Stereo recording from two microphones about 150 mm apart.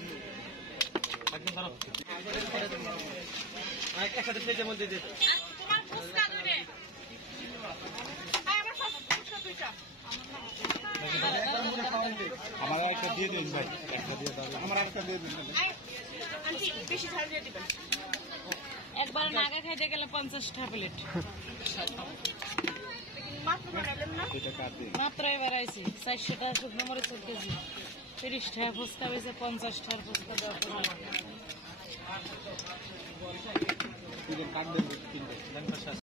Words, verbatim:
हमारा एक दिए दिन भाई एक दिए दादा हमारा एक दिए दिन आंटी बेশি ঝাল দিয়ে দিবেন একবার নাগা খাইতে গেলে পঞ্চাশ টা প্লেট মাত্র বানালেন না এটা কাটে মাত্র এবার আইছি চারশো টা শুকনো মরিচ কেজি তিরিশ টা ফুচকা বেচে পঞ্চাশ টার ফুচকা দেওয়া পড়লো তিন কাট দেব তিন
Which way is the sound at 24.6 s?
50° left (ahead or behind).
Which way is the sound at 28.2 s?
45° left (ahead or behind).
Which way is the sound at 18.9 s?
45° left (ahead or behind).